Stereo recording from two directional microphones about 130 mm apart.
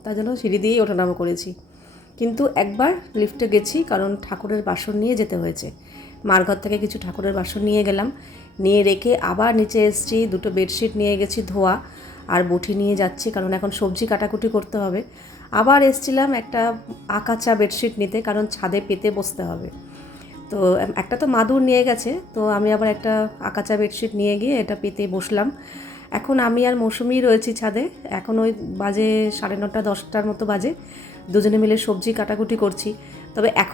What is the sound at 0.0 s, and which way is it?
Speech, 30° left (ahead or behind).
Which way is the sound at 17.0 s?
30° left (ahead or behind).